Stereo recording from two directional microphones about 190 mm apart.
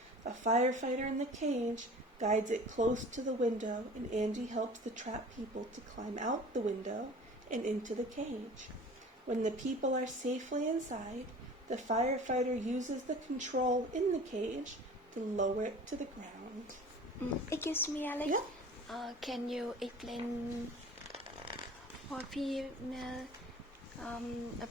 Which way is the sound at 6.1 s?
40° right (ahead or behind).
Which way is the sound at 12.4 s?
40° right (ahead or behind).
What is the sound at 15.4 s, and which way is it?
Speech, 40° right (ahead or behind).